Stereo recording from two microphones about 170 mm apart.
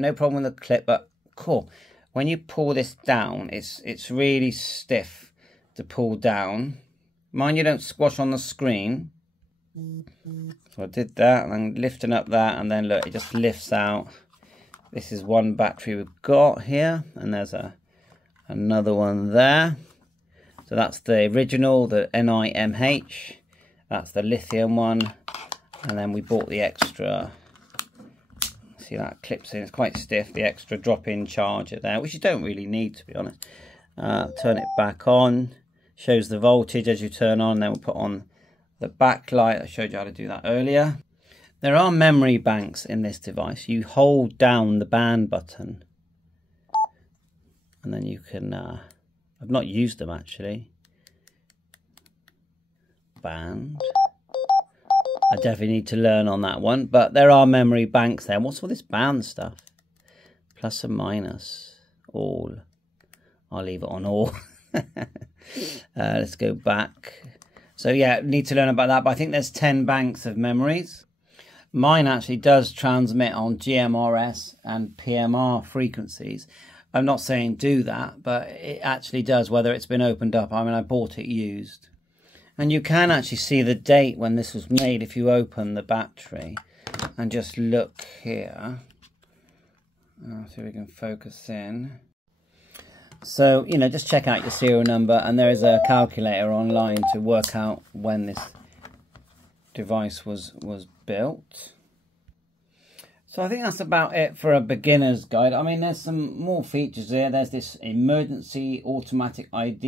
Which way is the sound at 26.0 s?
Centre (ahead or behind).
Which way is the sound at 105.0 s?
30° right (ahead or behind).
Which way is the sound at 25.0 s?
40° left (ahead or behind).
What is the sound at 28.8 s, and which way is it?
Speech, 5° left (ahead or behind).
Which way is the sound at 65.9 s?
Centre (ahead or behind).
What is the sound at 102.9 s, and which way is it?
Speech, 5° right (ahead or behind).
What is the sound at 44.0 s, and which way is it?
Speech, 5° left (ahead or behind).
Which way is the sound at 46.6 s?
30° left (ahead or behind).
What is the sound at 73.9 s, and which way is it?
Speech, 20° right (ahead or behind).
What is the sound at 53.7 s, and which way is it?
Telephone dialing, 30° left (ahead or behind).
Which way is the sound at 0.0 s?
Centre (ahead or behind).